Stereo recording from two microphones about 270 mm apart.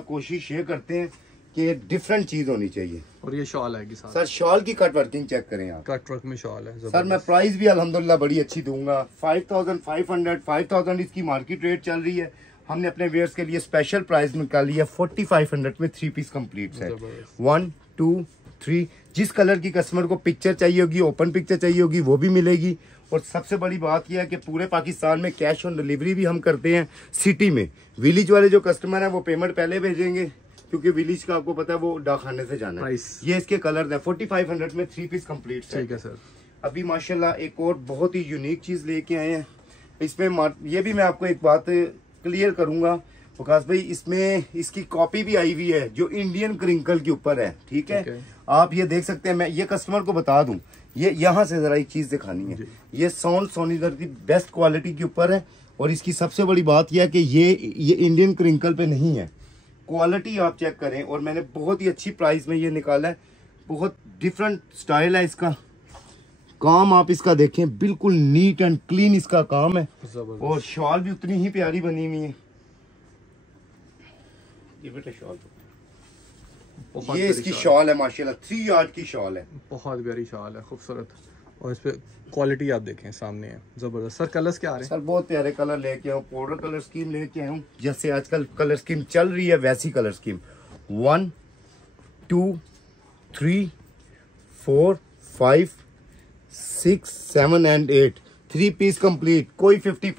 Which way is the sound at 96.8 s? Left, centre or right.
Centre.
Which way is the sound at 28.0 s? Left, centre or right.
Centre.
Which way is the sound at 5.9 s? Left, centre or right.
Centre.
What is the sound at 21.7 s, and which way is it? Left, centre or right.
Speech, centre.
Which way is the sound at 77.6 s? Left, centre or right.
Right.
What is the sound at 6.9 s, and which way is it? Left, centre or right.
A man's voice, right.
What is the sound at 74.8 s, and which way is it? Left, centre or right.
Speech, centre.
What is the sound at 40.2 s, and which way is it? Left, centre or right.
A man's voice, centre.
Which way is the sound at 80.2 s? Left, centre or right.
Centre.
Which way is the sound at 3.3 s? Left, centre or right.
Centre.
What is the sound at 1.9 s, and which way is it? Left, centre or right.
Speech, right.